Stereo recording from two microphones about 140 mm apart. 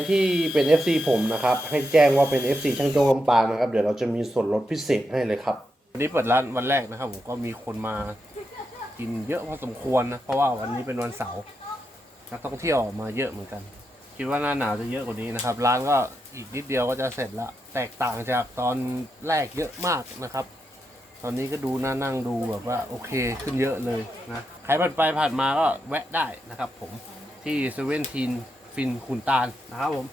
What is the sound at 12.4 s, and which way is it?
Speech, 20° right (ahead or behind).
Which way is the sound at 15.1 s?
10° right (ahead or behind).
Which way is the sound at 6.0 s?
15° right (ahead or behind).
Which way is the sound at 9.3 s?
15° right (ahead or behind).